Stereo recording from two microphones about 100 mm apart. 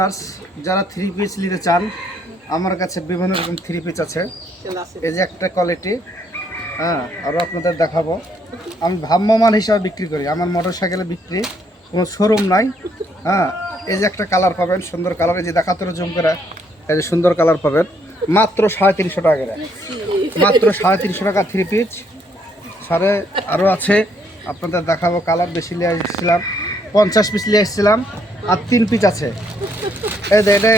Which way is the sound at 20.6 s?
20° left (ahead or behind).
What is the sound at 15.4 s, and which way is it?
Speech, 30° left (ahead or behind).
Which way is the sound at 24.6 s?
25° left (ahead or behind).